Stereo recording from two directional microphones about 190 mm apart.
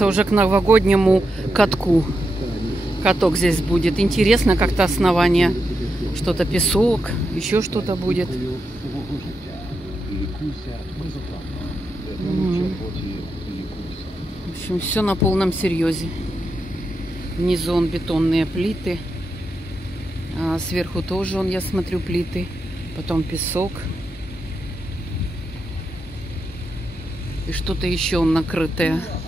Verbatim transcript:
Уже к новогоднему катку. Каток здесь будет. Интересно как-то основание. Что-то песок, еще что-то будет. Mm. В общем, все на полном серьезе. Внизу он бетонные плиты. А сверху тоже он, я смотрю, плиты. Потом песок. И что-то еще он накрытое.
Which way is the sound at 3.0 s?
5° right (ahead or behind).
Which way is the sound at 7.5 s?
15° right (ahead or behind).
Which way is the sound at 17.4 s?
Centre (ahead or behind).